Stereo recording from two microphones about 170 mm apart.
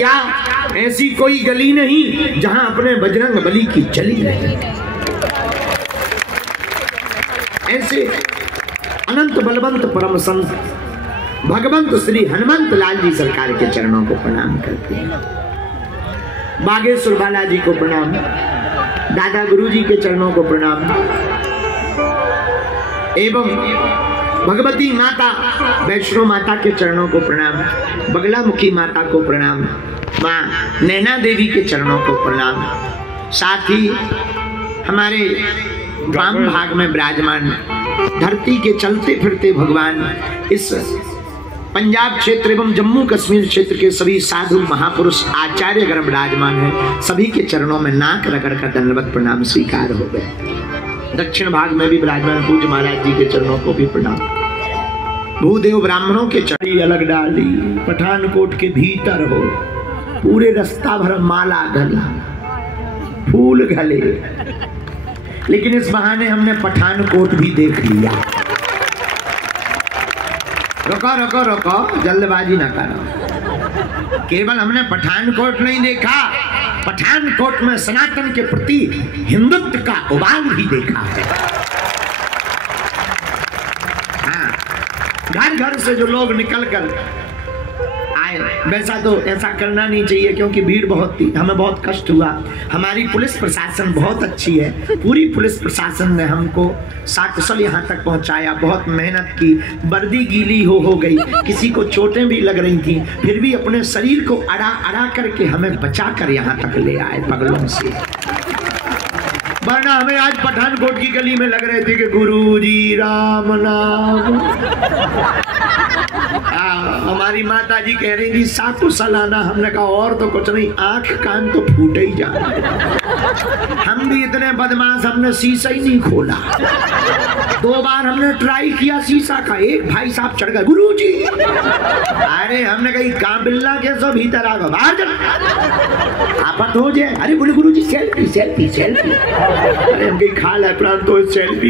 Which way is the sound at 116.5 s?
20° right (ahead or behind).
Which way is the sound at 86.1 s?
20° right (ahead or behind).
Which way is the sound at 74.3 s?
20° right (ahead or behind).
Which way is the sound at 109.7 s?
20° right (ahead or behind).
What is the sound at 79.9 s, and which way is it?
A man's voice, 20° right (ahead or behind).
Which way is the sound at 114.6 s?
50° right (ahead or behind).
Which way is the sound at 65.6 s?
20° right (ahead or behind).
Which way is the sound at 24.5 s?
15° right (ahead or behind).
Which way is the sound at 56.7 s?
15° right (ahead or behind).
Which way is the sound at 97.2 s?
20° right (ahead or behind).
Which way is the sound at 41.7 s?
Centre (ahead or behind).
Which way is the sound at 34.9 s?
5° right (ahead or behind).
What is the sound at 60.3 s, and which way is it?
A man's voice, 20° right (ahead or behind).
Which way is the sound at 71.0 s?
20° right (ahead or behind).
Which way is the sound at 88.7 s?
20° right (ahead or behind).